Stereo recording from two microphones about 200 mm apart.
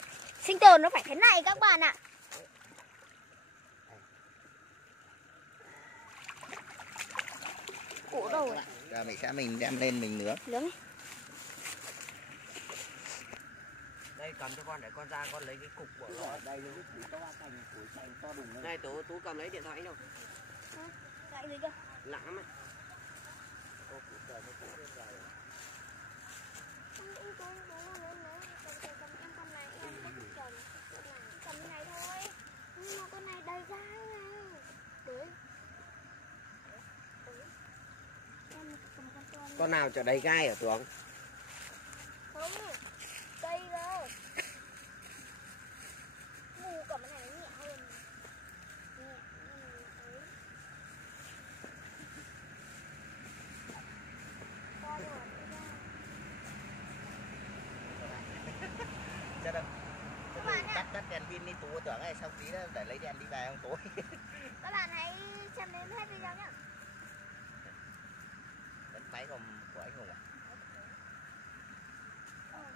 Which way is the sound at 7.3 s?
30° left (ahead or behind).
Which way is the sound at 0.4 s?
5° right (ahead or behind).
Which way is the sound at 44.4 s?
50° right (ahead or behind).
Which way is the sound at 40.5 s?
35° left (ahead or behind).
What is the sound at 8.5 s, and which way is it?
Speech, 55° left (ahead or behind).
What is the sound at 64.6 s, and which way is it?
Speech, 15° right (ahead or behind).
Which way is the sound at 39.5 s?
55° left (ahead or behind).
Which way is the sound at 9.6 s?
35° left (ahead or behind).